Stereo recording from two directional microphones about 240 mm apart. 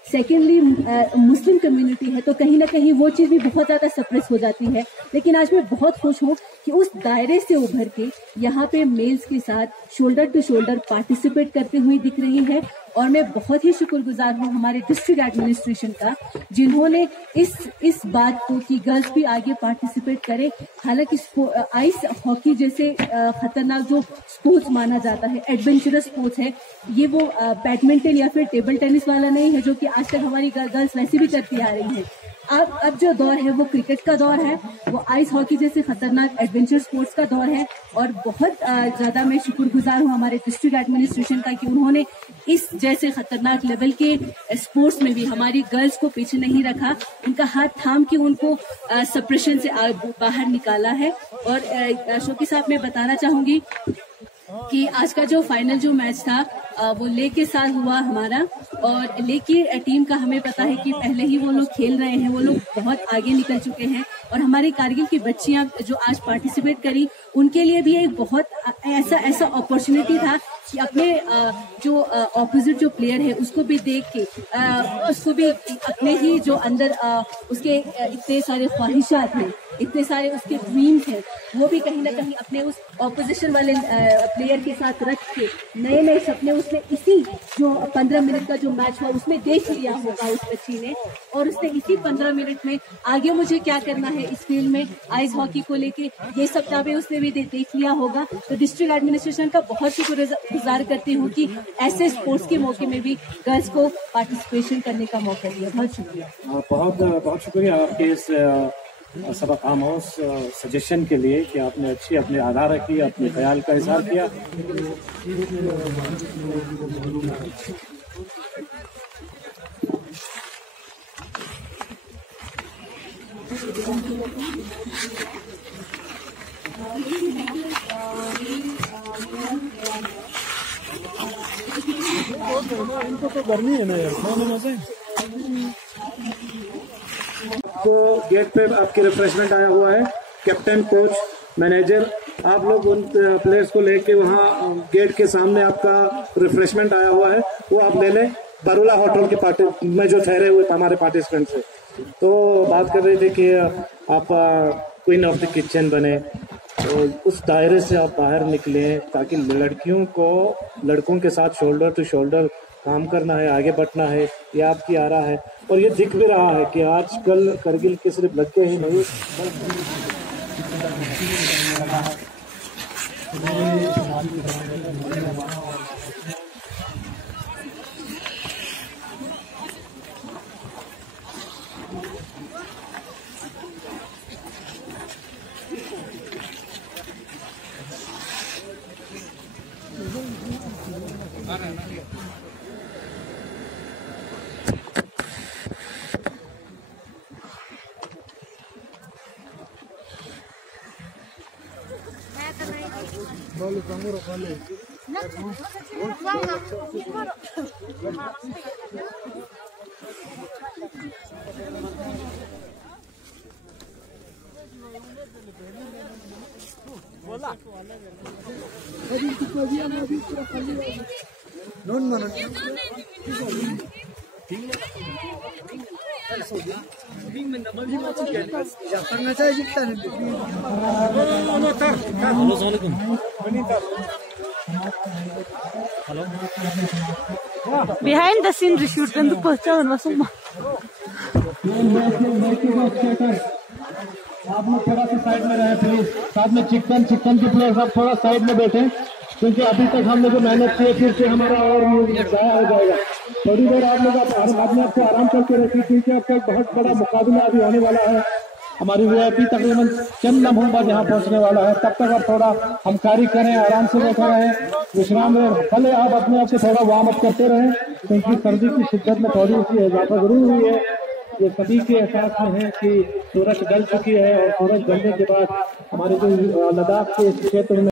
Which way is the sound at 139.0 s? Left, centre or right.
Right.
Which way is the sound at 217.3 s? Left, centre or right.
Centre.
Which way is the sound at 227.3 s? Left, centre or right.
Right.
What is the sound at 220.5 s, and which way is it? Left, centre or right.
Speech, right.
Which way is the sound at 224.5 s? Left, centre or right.
Right.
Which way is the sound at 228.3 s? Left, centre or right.
Right.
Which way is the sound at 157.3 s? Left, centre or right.
Right.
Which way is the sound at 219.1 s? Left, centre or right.
Right.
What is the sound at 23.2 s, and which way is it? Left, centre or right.
A woman's voice, left.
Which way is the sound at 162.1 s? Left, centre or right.
Right.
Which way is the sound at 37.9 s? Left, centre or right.
Left.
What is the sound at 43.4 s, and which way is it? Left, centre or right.
Speech, left.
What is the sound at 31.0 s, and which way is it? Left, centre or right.
A woman's voice, left.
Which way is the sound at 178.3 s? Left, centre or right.
Right.